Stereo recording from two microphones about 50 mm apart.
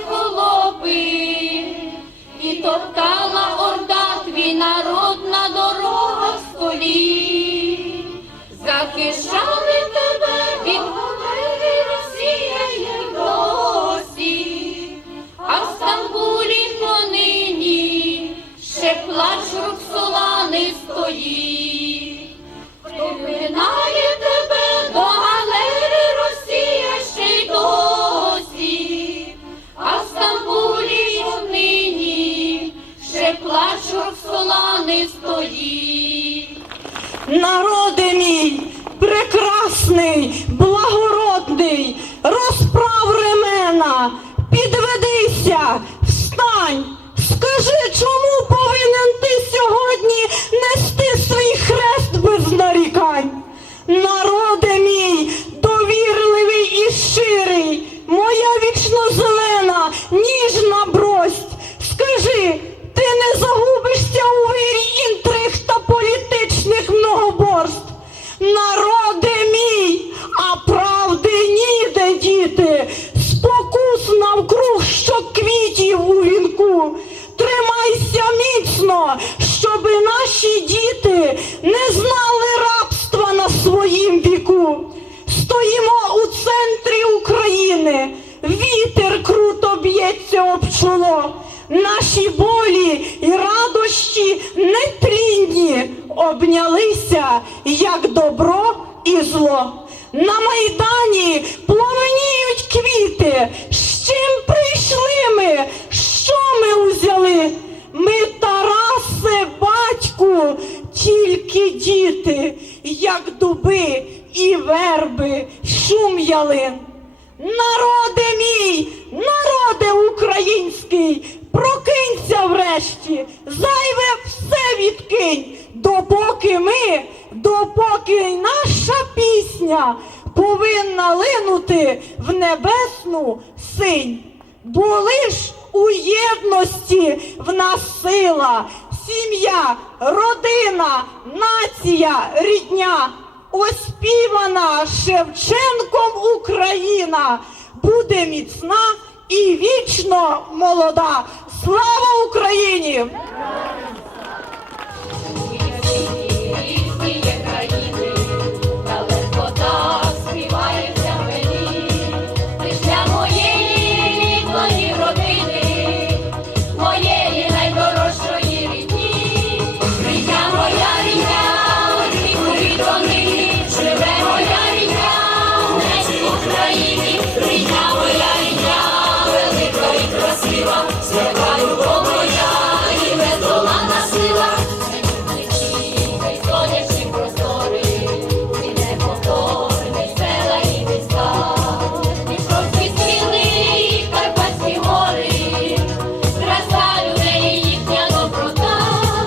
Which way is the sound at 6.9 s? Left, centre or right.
Left.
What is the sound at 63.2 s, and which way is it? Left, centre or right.
Music, right.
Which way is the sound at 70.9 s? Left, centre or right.
Right.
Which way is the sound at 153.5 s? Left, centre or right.
Right.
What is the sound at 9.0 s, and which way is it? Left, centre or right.
Singing, right.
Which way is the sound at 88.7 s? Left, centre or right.
Right.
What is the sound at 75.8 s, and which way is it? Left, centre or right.
Speech, right.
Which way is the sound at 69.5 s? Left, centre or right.
Right.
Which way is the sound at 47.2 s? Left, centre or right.
Right.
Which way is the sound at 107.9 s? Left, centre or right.
Right.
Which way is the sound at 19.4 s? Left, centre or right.
Left.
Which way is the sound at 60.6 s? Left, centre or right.
Right.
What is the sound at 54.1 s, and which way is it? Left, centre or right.
Music, right.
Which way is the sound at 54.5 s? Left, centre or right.
Right.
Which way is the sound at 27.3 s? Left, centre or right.
Right.